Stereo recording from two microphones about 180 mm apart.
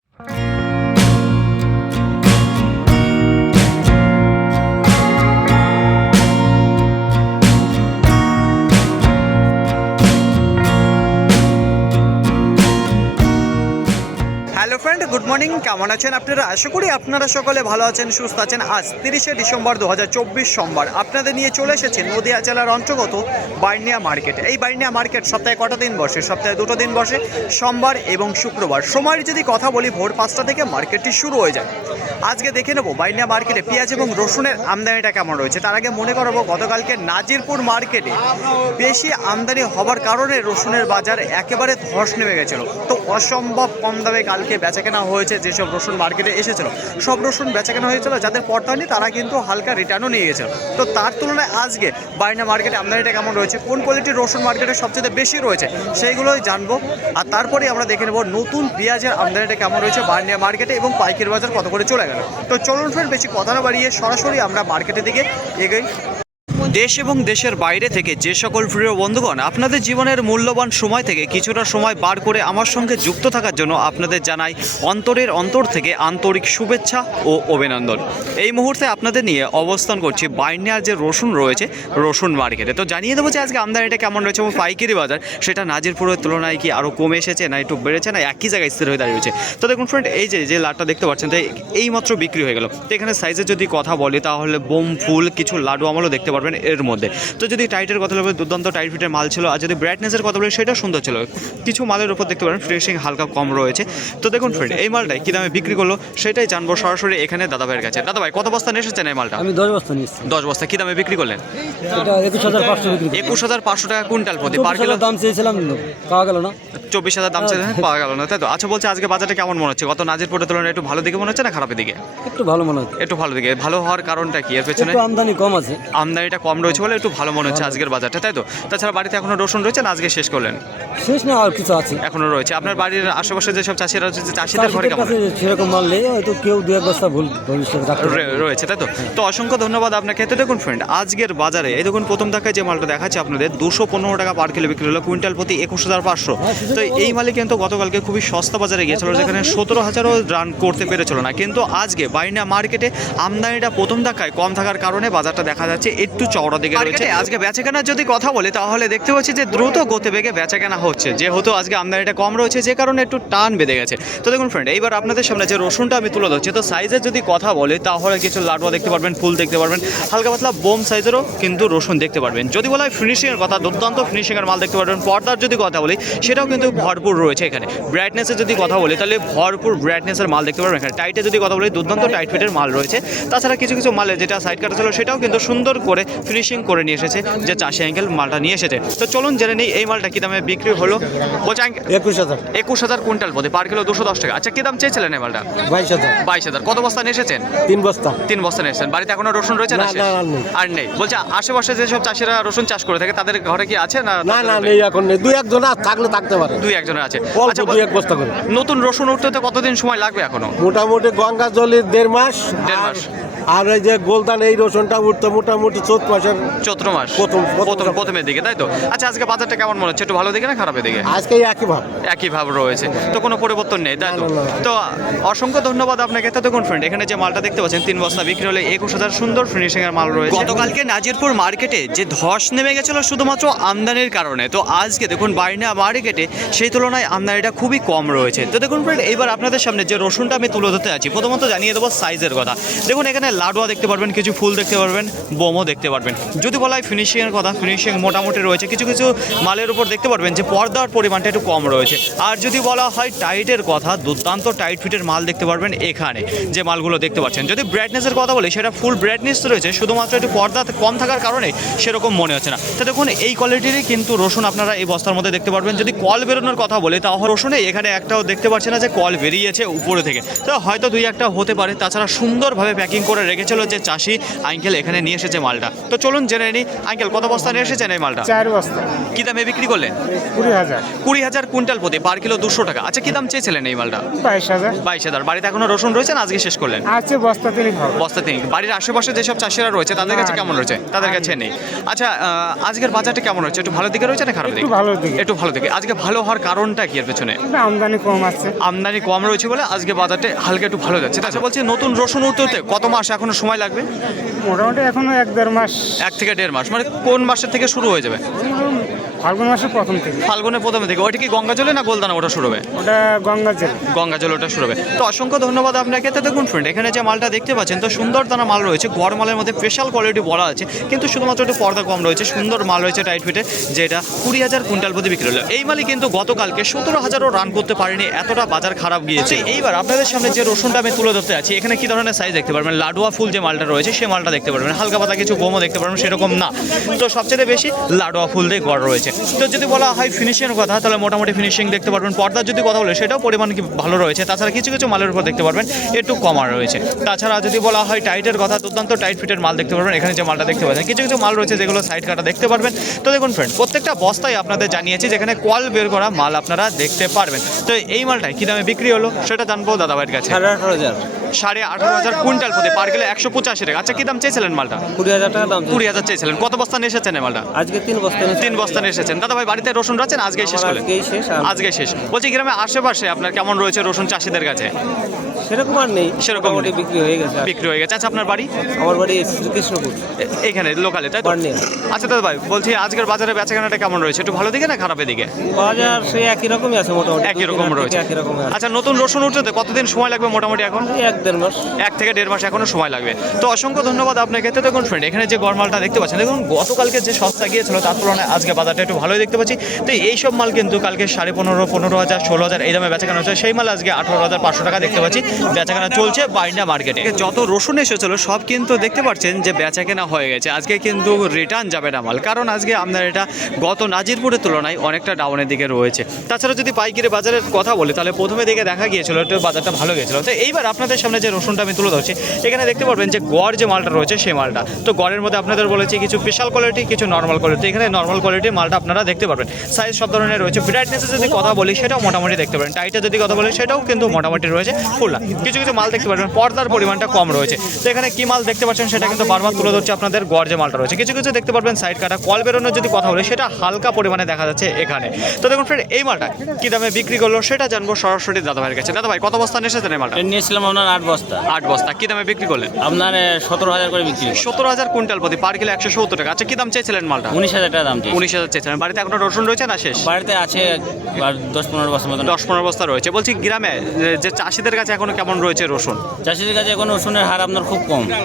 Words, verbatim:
Hello friend, good morning. কেমন আছেন আপনারা? আশা করি আপনারা সকলে ভালো আছেন, সুস্থ আছেন। আজ তিরিশে ডিসেম্বর দু হাজার চব্বিশ সোমবার আপনাদের নিয়ে চলে এসেছে নদিয়া জেলার অন্তর্গত বার্নিয়া মার্কেট। এই বার্নিয়া মার্কেট সপ্তাহে কটা দিন বসে? সপ্তাহে দুটো দিন বসে, সোমবার এবং শুক্রবার। সময়ের যদি কথা বলি, ভোর পাঁচটা থেকে মার্কেটটি শুরু হয়ে যায়। আজকে দেখে নেব বার্নিয়া মার্কেটে পেঁয়াজ এবং রসুনের আমদানিটা কেমন রয়েছে। তার আগে মনে করাবো, গতকালকে নাজিরপুর মার্কেটে বেশি আমদানি হবার কারণে রসুনের বাজার একেবারে ধস নেমে গেছিলো। তো অসম্ভব কম দামে কালকে বেচাকেনা হয়েছে। যেসব রসুন মার্কেটে এসেছিল সব রসুন বেচাকেনা হয়েছিল। যাদের পর্তা নেই তারা কিন্তু হালকা রিটার্নও নিয়ে গেছিল। তো তার তুলনায় আজকে বার্নিয়া মার্কেটে আমদানিটা কেমন রয়েছে, কোন কোয়ালিটির রসুন মার্কেটে সবচেয়ে বেশি রয়েছে, সেইগুলোই জানবো। আর তারপরে আমরা দেখে নেব নতুন পেঁয়াজের আমদানিটা কেমন রয়েছে বার্নিয়া মার্কেটে এবং পাইকারি বাজার কত করে চলে গেল। তো চলুন ফ্রেন্ড, বেশি কথা না বাড়িয়ে সরাসরি আমরা মার্কেটের দিকে এগোই। দেশ এবং দেশের বাইরে থেকে যে সকল প্রিয় বন্ধুগণ আপনাদের জীবনের মূল্যবান সময় থেকে কিছুটা সময় বার করে আমার সঙ্গে যুক্ত থাকার জন্য আপনাদের জানাই অন্তরের অন্তর থেকে আন্তরিক শুভেচ্ছা ও অভিনন্দন। এই মুহূর্তে আপনাদের নিয়ে অবস্থান করছি বার্নিয়ার যে রসুন রয়েছে রসুন মার্কেটে। তো জানিয়ে দেবো যে আজকে আমদানিটা কেমন রয়েছে এবং পাইকারি বাজার সেটা নাজিরপুরের তুলনায় কি আরও কমে এসেছে, না একটু বেড়েছে, না একই জায়গায় স্থির হয়ে দাঁড়িয়েছে। তো দেখুন ফ্রেন্ড, এই যে যে লাটটা দেখতে পাচ্ছেন তাই এই মাত্র বিক্রি হয়ে গেল। তো এখানে সাইজের যদি কথা বলি তাহলে বোম ফুল কিছু লাডু আমলও দেখতে পারবেন এর মধ্যে। তো যদি টাইটের কথা বলি, দুর্দান্ত টাইট ফিটের মাল ছিল। আর যদি ব্রাইটনেসের কথা বলি সেটা সুন্দর ছিল। কিছু মালের উপর দেখতে পারেন ফ্রেশিং হালকা কম রয়েছে। তো দেখুন ফ্রেন্ড, এই মালটাই কী দামে বিক্রি করলো সেটাই জানবো সরাসরি এখানে দাদা ভাইয়ের কাছে। দাদা ভাই, কত বস্তা নিয়ে এসেছেন এই মালটা? আমি দশ বস্তা নিয়েছি। দশ বস্তা কী দামে বিক্রি করলেন? একুশ হাজার পাঁচশো একুশ হাজার পাঁচশো টাকা কুইন্টাল প্রতি। পার কিলো দাম চেয়েছিলাম, পাওয়া গেল না। চব্বিশ হাজার দাম চেয়েছিলেন, পাওয়া গেল না, তাই তো? আচ্ছা, বলছে আজকে বাজারটা কেমন মনে হচ্ছে? গত নাজিরপুরের তুলনায় একটু ভালো দিকে মনে হচ্ছে না খারাপের দিকে? একটু ভালো মনে হচ্ছে। একটু ভালো দিকে। ভালো হওয়ার কারণটা কি? এর পেছনে আমদানি কম আছে। আমদানিটা কম রয়েছে বলে একটু ভালো মনে হচ্ছে আজকের বাজারটা, তাই তো? তাছাড়া বাড়িতে এখনো রসুন রয়েছে না? আজকে শেষ করলেন? শেষ না, আর কিছু আছে এখনো রয়েছে। আপনার বাড়ির আশেপাশে যেসব চাষিরা রয়েছে, চাষিদের ঘরে কেমন সেরকম মাল নেই, হয়তো কেউ দু এক বস্তা ভুল রয়েছে, তাই তো? তো অসংখ্য ধন্যবাদ আপনাকে। তো দেখুন ফ্রেন্ড, আজকের বাজারে এই দেখুন প্রথম দেখায় যে মালটা দেখাচ্ছে আপনাদের দুশো পনেরো টাকা পার কিলো বিক্রি হলো, কুইন্টাল প্রতি একুশ হাজার পাঁচশো। তো এই মালে কিন্তু গতকালকে খুবই সস্তা বাজারে গিয়েছিল, যেখানে সতেরো হাজারও রান করতে পেরেছিল না। কিন্তু আজকে বার্নিয়া মার্কেটে আমদানিটা প্রথম দেখায় কম থাকার কারণে বাজারটা দেখা যাচ্ছে একটু চওড়া দিকে রয়েছে। আজকে বেচাকেনার যদি কথা বলি তাহলে দেখতে পাচ্ছি যে দ্রুত গতিবেগে বেচাকেনা হচ্ছে, যেহেতু আজকে আমদানিটা কম রয়েছে যে কারণে একটু টান বেঁধে গেছে। তো দেখুন ফ্রেন্ড, এইবার আপনাদের সামনে যে রসুনটা আমি তুলে ধরছি, তো সাইজের যদি কথা বলি তাহলে কিছু লাডুয়া দেখতে পারবেন, ফুল দেখতে পারবেন, হালকা পাতলা বোম সাইজেরও কিন্তু রসুন দেখতে পারবেন। যদি বলা হয় ফিনিশিংয়ের কথা, দুর্দান্ত ফিনিশিংয়ের মাল দেখতে পারবেন। পর্দার যদি কথা বলি সেটাও কিন্তু ভরপুর রয়েছে এখানে। ব্রাইটনেসের যদি কথা বলি তাহলে ভরপুর ব্রাইটনেসের মাল দেখতে পারবেন এখানে। টাইটে যদি কথা বলি দুর্দান্ত টাইট ফিটের মাল রয়েছে। তাছাড়া কিছু কিছু মালে যেটা সাইড কাটা ছিল সেটাও কিন্তু সুন্দর করে ফিনিশিং করে নিয়ে এসেছে যে চাষি অ্যাঙ্গেল মালটা নিয়ে এসেছে। তো চলুন জেনে নিই এই মালটা কী দামে বিক্রি হলো। বলছে একুশ হাজার একুশ হাজার কুইন্টাল প্রতি, পার কিলো দুশো দশ টাকা। আচ্ছা, কী দাম চেয়েছিলেন এই মালটা? বাইশ হাজার বাইশ হাজার কত বস্তা নিয়ে এসেছেন? তিন বস্তা তিন বস্তা নিয়ে এসেছেন। বাড়িতে এখনো রসুন রয়েছে না? আর নেই। বলছে আশেপাশে যেসব চাষিরা রসুন চাষ করে থাকে তাদের ঘরে কি আছে না? না না, নেই, এখন নেই। দুই একজন থাকলে থাকতে পারে, দুই একজনের আছে। আচ্ছা, দুই এক বস্তা করে। নতুন রসুন উঠতে তো কতদিন সময় লাগবে এখনো? মোটামুটি গঙ্গা জলের দেড় মাস দেড় মাস আর এই যে গোলদান এই রসুনটা উঠতে মোটামুটি চৈত্র মাসের চৈত্র মাস প্রথম প্রথম প্রথমের দিকে, তাই তো? আচ্ছা, আজকে বাজারটা কেমন মনে হচ্ছে? একটু ভালো দিকে না খারাপের দিকে? আজকে একই ভাব একই ভাব রয়েছে, তো কোনো পরিবর্তন নেই, তাই তো? তো অসংখ্য ধন্যবাদ আপনাকে। তো দেখুন ফ্রেন্ড, এখানে যে মালটা দেখতে পাচ্ছেন তিন বস্তা বিক্রি হলে একুশ হাজার, সুন্দর ফিনিশিংয়ের মাল রয়েছে। গতকালকে নাজিরপুর মার্কেটে যে ধস নেমে গেছিল শুধুমাত্র আমদানির কারণে, তো আজকে দেখুন বার্নিয়া মার্কেটে সেই তুলনায় আমদানিটা খুবই কম রয়েছে। তো দেখুন ফ্রেন্ড, এইবার আপনাদের সামনে যে রসুনটা আমি তুলে ধরতে আছি, প্রথমত জানিয়ে দেবো সাইজের কথা। দেখুন এখানে লাডুয়া দেখতে পারবেন, কিছু ফুল দেখতে পারবেন, বোমও দেখতে পারবেন। যদি বলা হয় ফিনিশিংয়ের কথা, ফিনিশিং মোটামুটি রয়েছে, কিছু কিছু মালের উপর দেখতে পারবেন যে পর্দার পরিমাণটা একটু কম রয়েছে। আর যদি বলা হয় টাইটের কথা, দুর্দান্ত টাইট ফিটের মাল দেখতে পারবেন এখানে যে মালগুলো দেখতে পাচ্ছেন। যদি ব্রাইটনেসের কথা বলি সেটা ফুল ব্রাইটনেস রয়েছে, শুধুমাত্র একটু পর্দা কম থাকার কারণে সেরকম মনে হচ্ছে না। তো দেখুন এই কোয়ালিটিরই কিন্তু রসুন আপনারা এই বস্তার মধ্যে দেখতে পারবেন। যদি কল বেরোনোর কথা বলি তাহলে রসুনে এখানে একটাও দেখতে পাচ্ছেন না যে কল বেরিয়েছে উপরে থেকে, তো হয়তো দুই একটা হতে পারে। তাছাড়া সুন্দরভাবে প্যাকিং করে রেখেছিল যে চাষি আঙ্কেল এখানে নিয়ে এসেছে মালটা। তো চলুন জেনে নিই আঙ্কেল কত বস্তা নিয়ে এসেছেন এই মালটা? চার বস্তা। কি দামে বিক্রি করলেন? কুড়ি হাজার। কুড়ি হাজার কুইন্টাল প্রতি, পার কিলো দুশো টাকা। আচ্ছা কি দাম চেয়েছিলেন এই মালটা? বাইশ হাজার। বাইশ হাজার। বাড়িতে এখনো রসুন রয়েছে না আজকে শেষ করলেন? আছে বস্তা তিন। বস্তা তিন। বাড়ির আশেপাশে যেসব চাষিরা রয়েছে তাদের কাছে কেমন রয়েছে? তাদের কাছে নেই। আচ্ছা আজকের বাজারটা কেমন রয়েছে? একটু ভালো দিকে রয়েছে না খারাপ দিকে? একটু ভালো দিকে। একটু ভালো দিকে। আজকে ভালো হওয়ার কারণটা কি এর পেছনে? আমদানি কম আছে। আমদানি কম রয়েছে বলে আজকে বাজারটা হালকা একটু ভালো যাচ্ছে। আচ্ছা বলছি নতুন রসুন উঠতে উঠতে কত মাস এখনো সময় লাগবে? মোটামুটি এখনো এক দেড় মাস। এক থেকে দেড় মাস। মানে কোন মাসের থেকে শুরু হয়ে যাবে? ফাল্গুন মাসের প্রথম থেকে। ফাল্গুনের প্রথম থেকে। ওইটা কি গঙ্গা জলে না গোলদানা ওটা শুরু হবে? ওটা গঙ্গা জল। গঙ্গা জল ওটা শুরু হবে। তো অসংখ্য ধন্যবাদ আপনাকে। তো দেখুন ফ্রেন্ড এখানে যে মালটা দেখতে পাচ্ছেন তো সুন্দর দানা মাল রয়েছে, গড় মালের মধ্যে স্পেশাল কোয়ালিটি বলা আছে, কিন্তু শুধুমাত্র একটু পর্দা কম রয়েছে। সুন্দর মাল রয়েছে টাইট ফিটে, যেটা কুড়ি হাজার কুইন্টাল প্রতি বিক্রি হলো। এই মালই কিন্তু গতকালকে সতেরো হাজারও রান করতে পারেনি, এতটা বাজার খারাপ গিয়েছে। এইবার আপনাদের সামনে যে রসুনটা আমি তুলে ধরতে আছি, এখানে কি ধরনের সাইজ দেখতে পারবেন? লাডুয়া ফুল যে মালটা রয়েছে সে মালটা দেখতে পারবেন। হালকা পাতা কিছু বোমও দেখতে পারবেন, সেরকম না। তো সবচেয়ে বেশি লাডুয়া ফুল দিয়ে গড় রয়েছে। তো যদি বলা হয় ফিনিশিংয়ের কথা তাহলে মোটামুটি ফিনিশিং দেখতে পারবেন। পর্দার যদি কথা বলে সেটাও পরিমাণ কি ভালো রয়েছে। তাছাড়া কিছু কিছু মালের উপর দেখতে পারবেন একটু কমার রয়েছে। তাছাড়া যদি বলা হয় টাইটের কথা, দুর্দান্ত টাইট ফিটের মাল দেখতে পারবেন। এখানে যে মালটা দেখতে পাচ্ছেন কিছু কিছু মাল রয়েছে যেগুলো সাইড কাটা দেখতে পারবেন। তো দেখুন ফ্রেন্ড প্রত্যেকটা বস্তায় আপনাদের জানিয়েছি যেখানে কল বের করা মাল আপনারা দেখতে পারবেন। তো এই মালটাই কী দামে বিক্রি হলো সেটা জানবো দাদা ভাইয়ের কাছে। সাড়ে আঠারো হাজার। সাড়ে আঠারো হাজার কুইন্টাল প্রতি, পার কিলো একশো পঁচাশি টাকা। আচ্ছা কী দাম চেয়েছিলেন মালটা? কুড়ি হাজার টাকা দাম। কুড়ি হাজার চেয়েছিলেন। কত বস্তা নিয়ে এসেছেন এই মালটা? আজকে তিন বস্তা। তিন বস্তা নিয়ে এসেছেন। দাদা ভাই বাড়িতে রসুন রয়েছেন আজকে শেষ করলেন? আজকে শেষ। বলছি গ্রামে আশেপাশে আপনার কেমন রয়েছে রসুন চাষিদের কাছে? সেরকম আর নেই, সেরকম বিক্রি হয়ে গেছে। বিক্রি হয়ে গেছে। আচ্ছা আপনার বাড়ি? আমার বাড়ি কৃষ্ণপুর, এখানে লোকালে, তাই তো? আচ্ছা দাদা ভাই বলছি আজকের বাজারে বেচাকেনাটা কেমন রয়েছে? একটু ভালো দিকে না খারাপের দিকে? বাজার সেই একই রকমই আছে মোটামুটি। একই রকম রয়েছে। একই রকম। আচ্ছা নতুন রসুন উঠতে কতদিন সময় লাগবে মোটামুটি এখন? এক দেড় মাস। এক থেকে দেড় মাস এখনো সময় লাগবে। তো অসংখ্য ধন্যবাদ আপনাকে। তো দেখুন ফ্রেন্ড এখানে যে গড়মালটা দেখতে পাচ্ছেন, দেখুন গতকালকে যে সস্তা গিয়েছিল তার তুলনায় আজকে বাজারটা একটু ভালোই দেখতে পাচ্ছি। তো এইসব মাল কিন্তু কালকে সাড়ে পনেরো পনেরো হাজার ষোলো হাজার এই দামে বেচাকেনা হচ্ছে, সেই মাল আজকে আঠারো হাজার পাঁচশো টাকা দেখতে পাচ্ছি বেচাকেনা চলছে বাইন্ডা মার্কেটে। যত রসুন এসেছিল সব কিন্তু দেখতে পাচ্ছেন যে বেচাকেনা হয়ে গেছে। আজকে কিন্তু রিটার্ন যাবে না মাল, কারণ আজকে আপনার এটা গত নাজিরপুরের তুলনায় অনেকটা ডাউনের দিকে রয়েছে। তাছাড়া যদি পাইকারি বাজারের কথা বলি তাহলে প্রথমে দিকে দেখা গিয়েছিল একটু বাজারটা ভালো গেছিল। তো এইবার আপনাদের সামনে যে রসুনটা আমি তুলে ধরছি এখানে দেখতে পারবেন যে গড় যে মালটা রয়েছে সেই মালটা। তো গড়ের মধ্যে আপনাদের বলেছি কিছু স্পেশাল কোয়ালিটি, কিছু নর্মাল কোয়ালিটি। এখানে নর্মাল কোয়ালিটির মালটা আপনারা দেখতে পারবেন। সাইজ সব ধরনের রয়েছে। ব্রাইটনেসের যদি কথা বলি সেটাও মোটামুটি দেখতে পারেন। টাইটের যদি কথা বলি সেটাও কিন্তু মোটামুটি রয়েছে ফুল। কিছু কিছু মাল দেখতে পারবেন পর্দার পরিমাণটা কম রয়েছে। তো এখানে কি মাল দেখতে পাচ্ছেন সেটা কিন্তু বারবার তুলে ধরছে আপনাদের গড় যে মালটা রয়েছে। কিছু কিছু দেখতে পারবেন সাইড কাটা। কল বেরোনোর যদি কথা বলি সেটা হালকা পরিমাণে দেখা যাচ্ছে এখানে। তো দেখুন ফ্রেন্ড এই মালটা কি দামে বিক্রি করলো সেটা জানবো সরাসরি দাদা ভাইয়ের কাছে। দাদা ভাই কত বস্তা এসেছেন এই মালটা? নিয়েছিলাম আপনার আট বস্তা। আট বস্তা। কি দামে বিক্রি করলেন? আপনার সতেরো হাজার করে বিক্রি। সতেরো হাজার কুইন্টাল প্রতি, পার কিলো একশো সত্তর টাকা। আচ্ছা কি দাম চেয়েছিলেন মালটা? উনিশ হাজার টাকা দাম। উনিশ হাজার চেয়েছিলেন। বাড়িতে এখনো রসুন রয়েছে না শেষ? বাড়িতে আছে দশ পনেরো বস্তা মতো। দশ পনেরো বস্তা রয়েছে। বলছি গ্রামে যে চাষিদের কাছে এখনো কেমন রয়েছে রসুন? চাষিদের কাছে এখন রসুনের হার আপনার খুব কম।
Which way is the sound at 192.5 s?
5° left (ahead or behind).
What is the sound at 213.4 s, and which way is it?
Speech, 40° left (ahead or behind).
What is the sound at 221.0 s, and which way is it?
Speech, 5° left (ahead or behind).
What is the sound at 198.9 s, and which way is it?
Speech, 5° left (ahead or behind).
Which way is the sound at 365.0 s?
5° left (ahead or behind).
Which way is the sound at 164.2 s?
5° left (ahead or behind).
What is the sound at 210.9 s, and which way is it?
Speech, 25° left (ahead or behind).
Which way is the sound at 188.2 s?
Centre (ahead or behind).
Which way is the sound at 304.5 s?
10° left (ahead or behind).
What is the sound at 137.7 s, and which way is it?
Speech, 5° left (ahead or behind).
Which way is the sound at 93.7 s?
5° left (ahead or behind).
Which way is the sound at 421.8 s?
5° left (ahead or behind).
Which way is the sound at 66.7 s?
Centre (ahead or behind).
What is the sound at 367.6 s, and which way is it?
Speech, 10° left (ahead or behind).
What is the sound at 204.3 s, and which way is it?
A man's voice, 35° left (ahead or behind).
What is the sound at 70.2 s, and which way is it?
Speech, centre (ahead or behind).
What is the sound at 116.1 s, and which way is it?
Speech, 10° left (ahead or behind).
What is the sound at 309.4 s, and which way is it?
A man's voice, 5° left (ahead or behind).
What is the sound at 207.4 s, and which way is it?
Speech, 5° left (ahead or behind).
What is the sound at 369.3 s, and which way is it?
Speech, 5° left (ahead or behind).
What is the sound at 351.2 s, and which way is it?
Speech, 5° left (ahead or behind).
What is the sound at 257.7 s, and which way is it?
Speech, 5° left (ahead or behind).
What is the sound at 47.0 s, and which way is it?
A man's voice, 15° left (ahead or behind).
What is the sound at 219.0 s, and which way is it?
Speech, 5° left (ahead or behind).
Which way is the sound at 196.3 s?
5° left (ahead or behind).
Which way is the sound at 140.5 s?
5° left (ahead or behind).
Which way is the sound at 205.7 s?
Centre (ahead or behind).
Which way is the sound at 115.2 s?
35° left (ahead or behind).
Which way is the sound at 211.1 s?
Centre (ahead or behind).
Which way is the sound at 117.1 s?
5° left (ahead or behind).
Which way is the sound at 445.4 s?
5° left (ahead or behind).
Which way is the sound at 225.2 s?
5° left (ahead or behind).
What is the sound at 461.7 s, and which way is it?
Speech, 10° left (ahead or behind).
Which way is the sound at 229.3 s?
5° left (ahead or behind).